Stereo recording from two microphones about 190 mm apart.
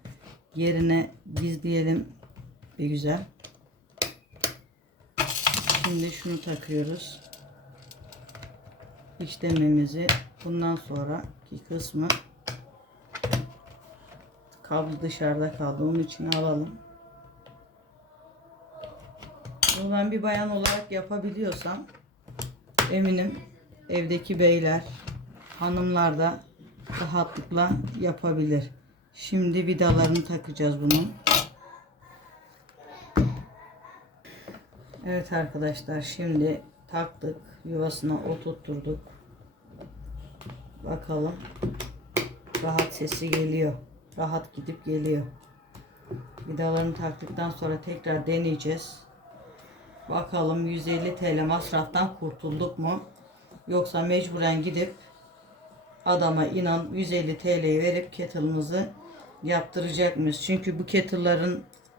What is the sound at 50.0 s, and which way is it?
Speech, 70° right (ahead or behind).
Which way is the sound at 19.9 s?
60° right (ahead or behind).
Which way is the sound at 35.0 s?
65° right (ahead or behind).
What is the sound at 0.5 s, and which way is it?
Cutlery, 60° right (ahead or behind).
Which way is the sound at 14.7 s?
65° right (ahead or behind).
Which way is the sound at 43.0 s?
65° right (ahead or behind).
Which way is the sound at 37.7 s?
65° right (ahead or behind).